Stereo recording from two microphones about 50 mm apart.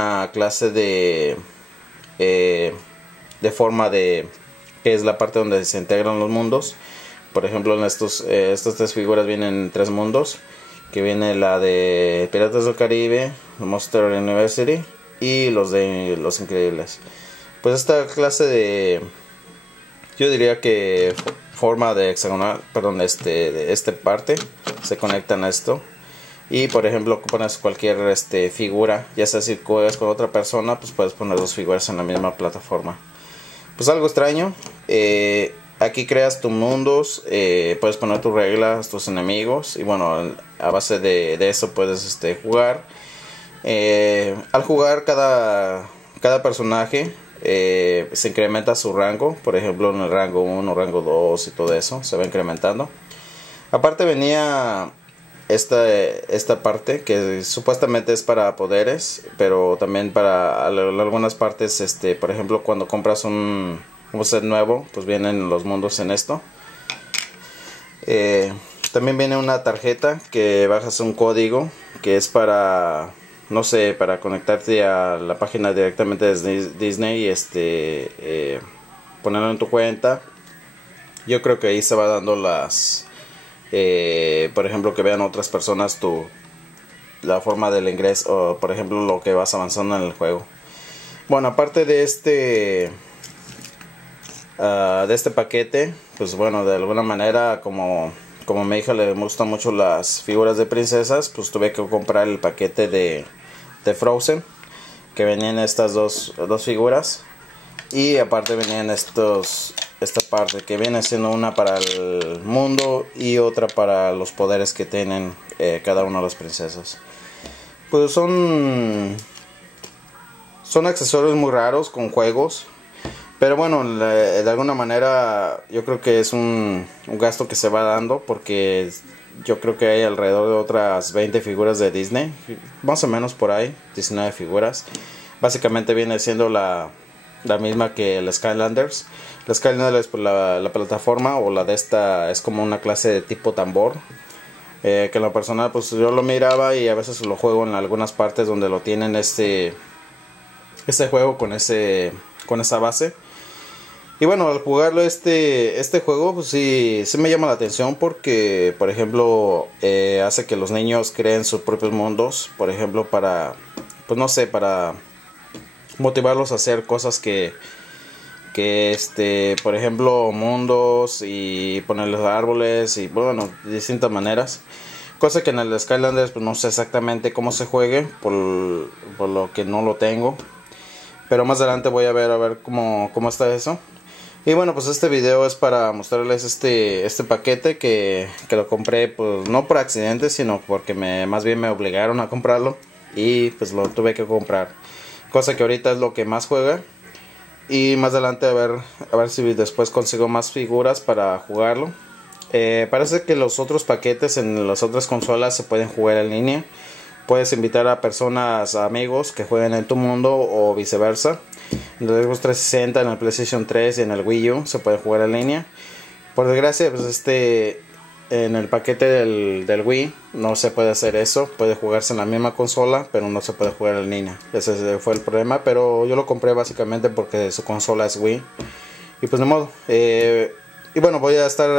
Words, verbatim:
clase de eh, de forma de que es la parte donde se integran los mundos. Por ejemplo, en estos eh, estas tres figuras vienen tres mundos, que viene la de Piratas del Caribe, Monster University y los de Los Increíbles. Pues esta clase de, yo diría que forma de hexagonal, perdón, este de este parte se conectan a esto. Y por ejemplo, pones cualquier este figura, ya sea si juegas con otra persona, pues puedes poner dos figuras en la misma plataforma. Pues algo extraño. Eh, aquí creas tus mundos, eh, puedes poner tus reglas, tus enemigos, y bueno, a base de, de eso puedes este jugar. Eh, al jugar cada cada personaje eh, se incrementa su rango. Por ejemplo, en el rango uno, rango dos y todo eso se va incrementando. Aparte venía esta, esta parte que supuestamente es para poderes, pero también para algunas partes, este, por ejemplo, cuando compras un, un set nuevo, pues vienen los mundos en esto. Eh, también viene una tarjeta que bajas un código que es para, no sé, para conectarte a la página directamente desde Disney y este, eh, ponerlo en tu cuenta. Yo creo que ahí se va dando las, eh, por ejemplo, que vean otras personas tu, la forma del ingreso, o por ejemplo lo que vas avanzando en el juego. Bueno, aparte de este, uh, de este paquete, pues bueno, de alguna manera como como a mi hija le gustan mucho las figuras de princesas, pues tuve que comprar el paquete de, de Frozen, que venían estas dos, dos figuras. Y aparte venían estos, esta parte que viene siendo una para el mundo y otra para los poderes que tienen eh, cada una de las princesas. Pues son, son accesorios muy raros con juegos. Pero bueno, de alguna manera yo creo que es un, un gasto que se va dando, porque yo creo que hay alrededor de otras veinte figuras de Disney, más o menos por ahí, diecinueve figuras. Básicamente viene siendo la, la misma que el Skylanders. La Skylanders, pues la, la plataforma o la de esta es como una clase de tipo tambor, eh, que en lo personal pues yo lo miraba y a veces lo juego en algunas partes donde lo tienen este, este juego con, ese, con esa base. Y bueno, al jugarlo este, este juego, pues sí, sí me llama la atención porque, por ejemplo, eh, hace que los niños creen sus propios mundos. Por ejemplo, para, pues no sé, para motivarlos a hacer cosas que, que este, por ejemplo, mundos y ponerles árboles y bueno, de distintas maneras. Cosa que en el Skylanders pues no sé exactamente cómo se juegue, por, por lo que no lo tengo. Pero más adelante voy a ver a ver cómo, cómo está eso. Y bueno, pues este video es para mostrarles este, este paquete que, que lo compré pues no por accidente, sino porque me, más bien me obligaron a comprarlo y pues lo tuve que comprar. Cosa que ahorita es lo que más juega. Y más adelante a ver, a ver si después consigo más figuras para jugarlo. Eh, parece que los otros paquetes en las otras consolas se pueden jugar en línea. Puedes invitar a personas, a amigos que jueguen en tu mundo o viceversa. En el Xbox trescientos sesenta, en el PlayStation tres y en el Wii U se puede jugar en línea. Por desgracia, pues este en el paquete del, del Wii no se puede hacer eso. Puede jugarse en la misma consola, pero no se puede jugar en línea. Ese fue el problema, pero yo lo compré básicamente porque su consola es Wii. Y pues de modo. Eh, y bueno, voy a estar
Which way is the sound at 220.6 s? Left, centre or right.
Left.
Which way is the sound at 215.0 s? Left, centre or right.
Left.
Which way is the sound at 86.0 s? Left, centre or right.
Left.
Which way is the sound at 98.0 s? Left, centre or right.
Centre.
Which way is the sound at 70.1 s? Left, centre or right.
Centre.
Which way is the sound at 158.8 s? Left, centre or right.
Left.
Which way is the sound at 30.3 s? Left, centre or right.
Centre.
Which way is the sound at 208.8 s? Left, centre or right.
Left.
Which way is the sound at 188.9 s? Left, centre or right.
Left.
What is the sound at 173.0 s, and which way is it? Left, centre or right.
Speech, left.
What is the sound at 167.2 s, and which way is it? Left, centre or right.
Speech, centre.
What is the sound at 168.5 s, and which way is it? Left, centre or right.
Speech, left.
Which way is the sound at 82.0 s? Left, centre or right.
Left.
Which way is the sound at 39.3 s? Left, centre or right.
Centre.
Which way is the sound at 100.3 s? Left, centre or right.
Left.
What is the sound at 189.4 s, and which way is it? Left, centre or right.
Speech, centre.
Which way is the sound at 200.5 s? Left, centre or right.
Left.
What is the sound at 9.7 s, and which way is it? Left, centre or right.
Speech, centre.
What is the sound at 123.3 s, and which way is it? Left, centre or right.
A man's voice, left.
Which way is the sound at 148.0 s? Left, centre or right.
Centre.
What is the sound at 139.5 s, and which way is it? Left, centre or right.
Speech, centre.